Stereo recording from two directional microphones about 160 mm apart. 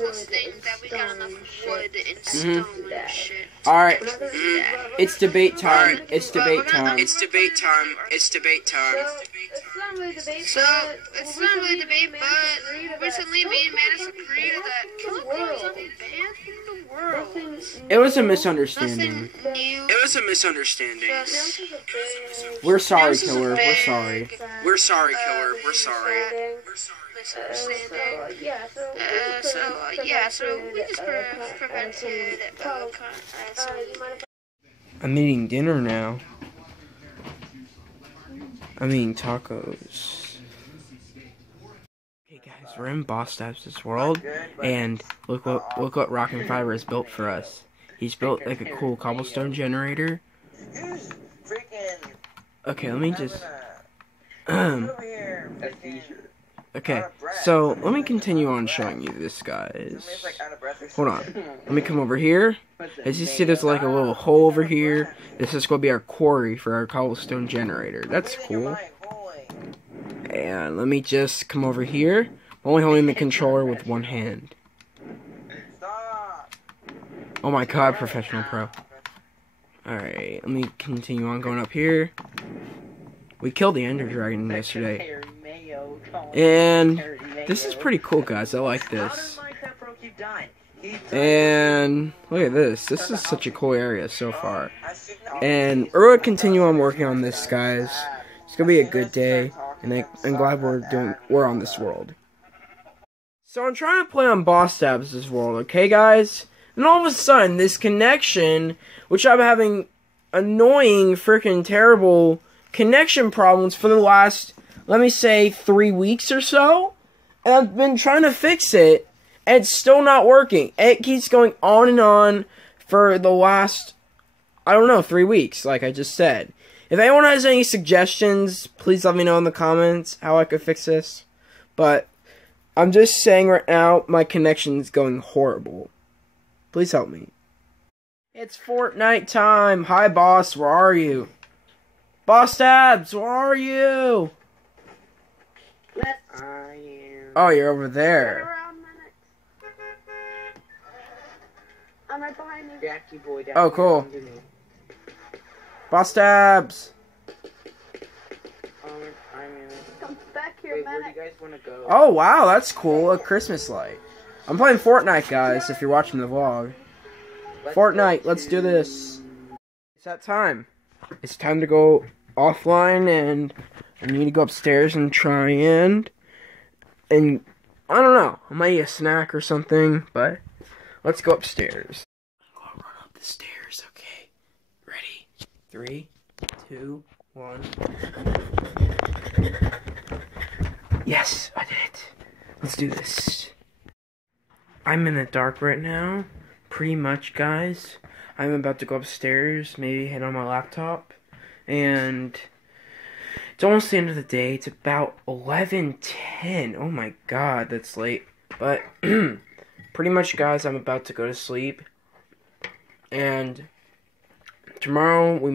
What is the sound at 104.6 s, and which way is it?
Speech, 5° left (ahead or behind).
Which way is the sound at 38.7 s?
10° right (ahead or behind).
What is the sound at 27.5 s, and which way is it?
Speech, 55° right (ahead or behind).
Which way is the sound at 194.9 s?
30° right (ahead or behind).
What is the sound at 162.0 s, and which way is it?
Speech, 15° right (ahead or behind).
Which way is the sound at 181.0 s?
30° right (ahead or behind).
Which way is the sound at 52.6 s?
5° right (ahead or behind).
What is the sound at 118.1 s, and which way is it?
Speech, 10° right (ahead or behind).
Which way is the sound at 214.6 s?
30° right (ahead or behind).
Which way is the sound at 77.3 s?
5° right (ahead or behind).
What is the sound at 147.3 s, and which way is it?
Speech, 10° right (ahead or behind).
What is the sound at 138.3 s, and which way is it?
Speech, centre (ahead or behind).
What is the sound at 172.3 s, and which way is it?
Speech, 45° right (ahead or behind).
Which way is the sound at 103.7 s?
5° right (ahead or behind).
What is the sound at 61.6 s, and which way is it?
Speech, 5° right (ahead or behind).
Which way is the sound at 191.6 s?
25° right (ahead or behind).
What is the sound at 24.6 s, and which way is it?
Speech, 55° right (ahead or behind).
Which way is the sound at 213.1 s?
35° right (ahead or behind).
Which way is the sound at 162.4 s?
5° right (ahead or behind).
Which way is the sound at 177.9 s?
25° right (ahead or behind).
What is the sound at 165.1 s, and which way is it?
Speech, 15° right (ahead or behind).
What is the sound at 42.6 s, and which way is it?
Speech, 5° right (ahead or behind).